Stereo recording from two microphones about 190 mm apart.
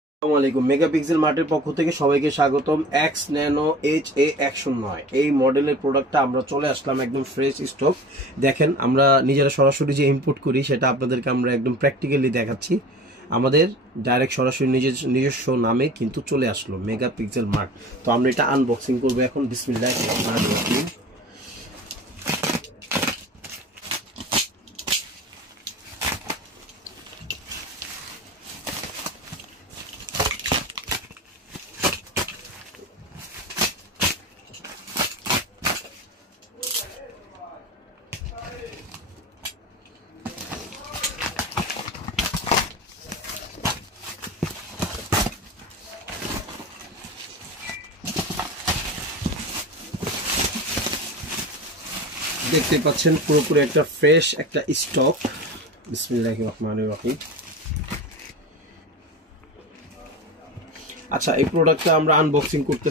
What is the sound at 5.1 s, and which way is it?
Speech, 20° right (ahead or behind).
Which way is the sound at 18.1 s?
50° right (ahead or behind).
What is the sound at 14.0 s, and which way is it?
Speech, 60° right (ahead or behind).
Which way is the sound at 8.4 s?
50° right (ahead or behind).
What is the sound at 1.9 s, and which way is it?
Speech, 20° right (ahead or behind).